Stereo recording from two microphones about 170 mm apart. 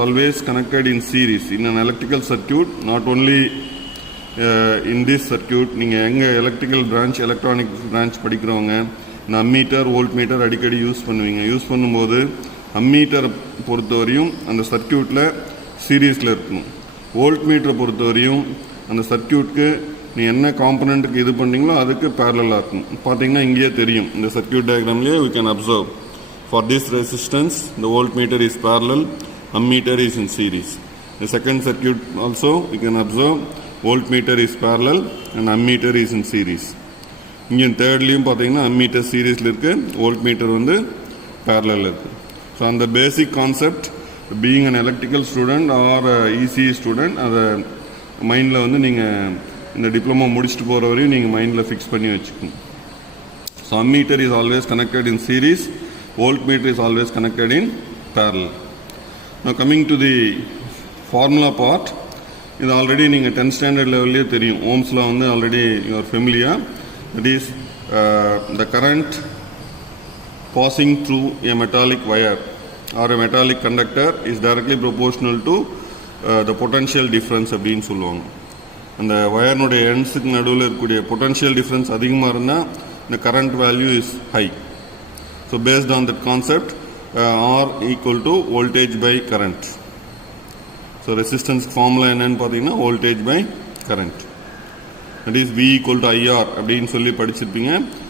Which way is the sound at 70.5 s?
65° right (ahead or behind).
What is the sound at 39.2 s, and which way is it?
A man's voice, 55° right (ahead or behind).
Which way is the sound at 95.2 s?
55° right (ahead or behind).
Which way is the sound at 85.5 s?
60° right (ahead or behind).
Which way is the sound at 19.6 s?
65° right (ahead or behind).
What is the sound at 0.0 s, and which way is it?
Speech, 70° right (ahead or behind).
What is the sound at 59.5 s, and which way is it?
A man's voice, 70° right (ahead or behind).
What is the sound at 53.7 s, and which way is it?
A man's voice, 70° right (ahead or behind).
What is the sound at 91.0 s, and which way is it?
A man's voice, 55° right (ahead or behind).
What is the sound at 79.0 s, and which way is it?
A man's voice, 55° right (ahead or behind).